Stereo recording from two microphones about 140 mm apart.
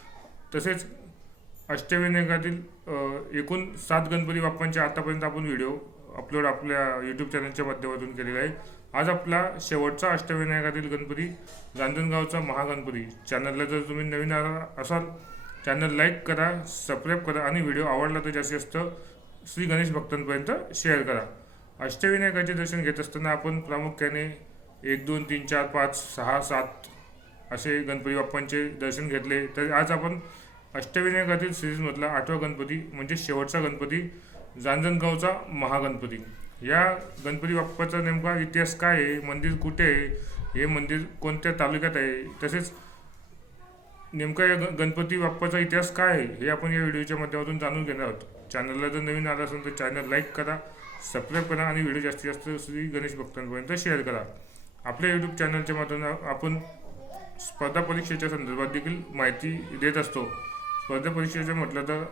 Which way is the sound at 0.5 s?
15° left (ahead or behind).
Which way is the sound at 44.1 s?
15° left (ahead or behind).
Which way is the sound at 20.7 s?
15° left (ahead or behind).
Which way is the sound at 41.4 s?
15° left (ahead or behind).